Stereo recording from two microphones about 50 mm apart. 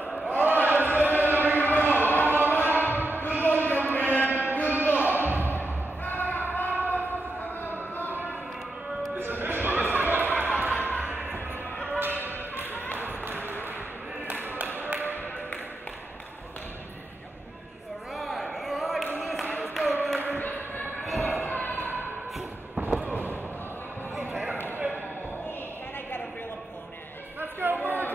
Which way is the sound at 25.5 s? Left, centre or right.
Left.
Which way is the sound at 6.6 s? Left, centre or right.
Left.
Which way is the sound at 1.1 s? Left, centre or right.
Right.